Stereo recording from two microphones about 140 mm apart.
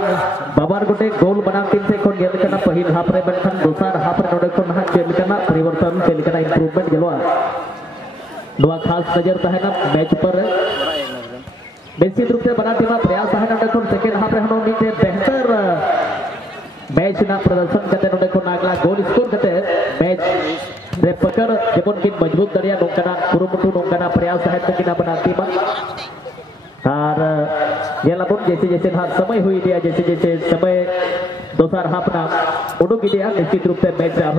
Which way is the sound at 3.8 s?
5° left (ahead or behind).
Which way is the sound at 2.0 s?
15° left (ahead or behind).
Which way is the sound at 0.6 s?
20° left (ahead or behind).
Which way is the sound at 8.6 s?
25° left (ahead or behind).